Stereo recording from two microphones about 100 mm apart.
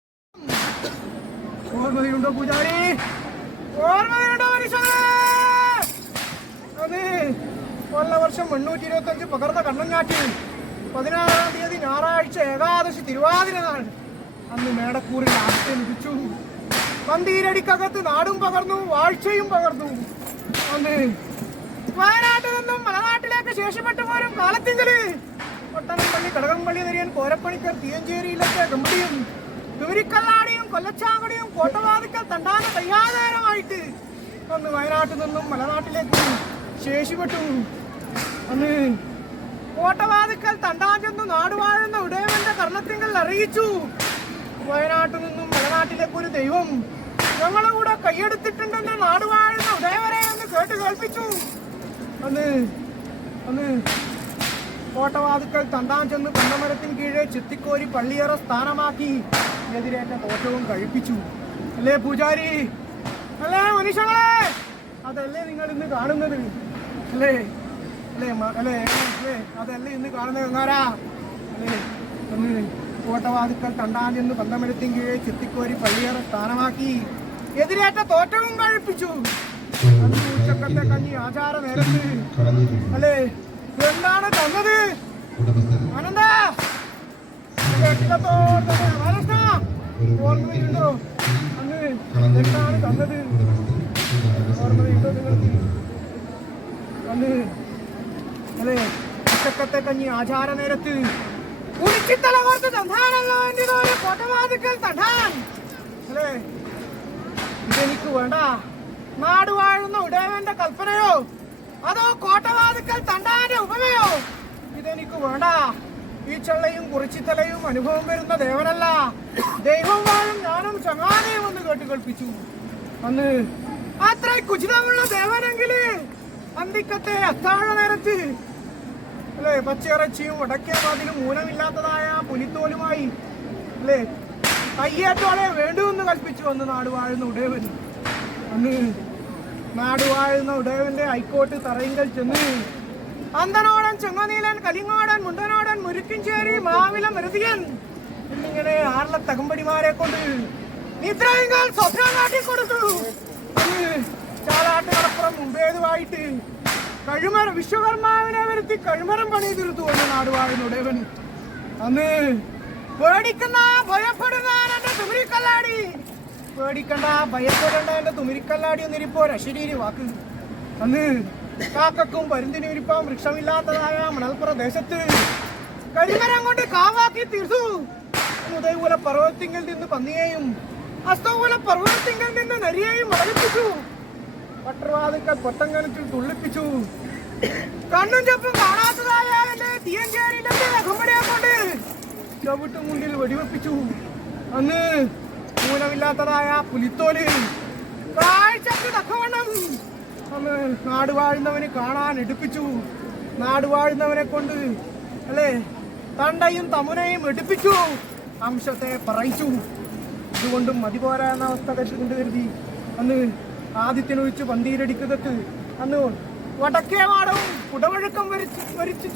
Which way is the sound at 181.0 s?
5° left (ahead or behind).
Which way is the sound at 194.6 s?
10° left (ahead or behind).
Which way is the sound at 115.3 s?
5° left (ahead or behind).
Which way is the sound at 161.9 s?
5° left (ahead or behind).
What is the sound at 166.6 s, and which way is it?
Speech, 10° left (ahead or behind).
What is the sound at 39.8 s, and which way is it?
Speech, 5° left (ahead or behind).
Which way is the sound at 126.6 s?
15° left (ahead or behind).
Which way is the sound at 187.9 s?
5° left (ahead or behind).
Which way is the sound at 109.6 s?
10° left (ahead or behind).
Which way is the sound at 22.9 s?
15° left (ahead or behind).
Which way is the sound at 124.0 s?
10° left (ahead or behind).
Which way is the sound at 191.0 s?
10° left (ahead or behind).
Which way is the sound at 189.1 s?
10° left (ahead or behind).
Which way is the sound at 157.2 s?
5° left (ahead or behind).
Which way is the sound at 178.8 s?
5° left (ahead or behind).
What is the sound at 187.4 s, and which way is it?
Speech, 20° left (ahead or behind).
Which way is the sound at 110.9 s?
10° left (ahead or behind).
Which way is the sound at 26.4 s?
10° left (ahead or behind).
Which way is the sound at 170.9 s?
10° left (ahead or behind).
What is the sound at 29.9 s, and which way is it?
Speech, 15° left (ahead or behind).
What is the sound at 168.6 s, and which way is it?
Speech, 10° left (ahead or behind).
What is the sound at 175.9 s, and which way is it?
A woman's voice, 5° left (ahead or behind).